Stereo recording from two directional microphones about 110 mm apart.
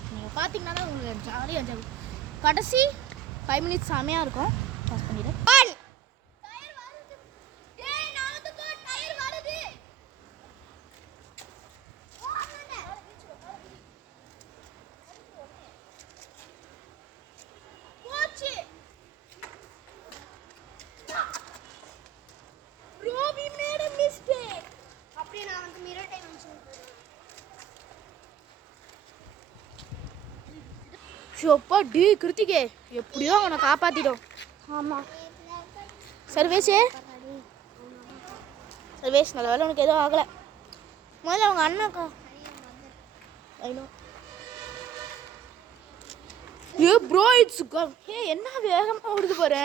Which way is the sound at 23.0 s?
15° right (ahead or behind).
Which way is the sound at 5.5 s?
10° right (ahead or behind).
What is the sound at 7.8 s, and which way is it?
Children playing, 5° right (ahead or behind).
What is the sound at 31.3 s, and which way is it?
Speech, 5° left (ahead or behind).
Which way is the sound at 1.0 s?
20° right (ahead or behind).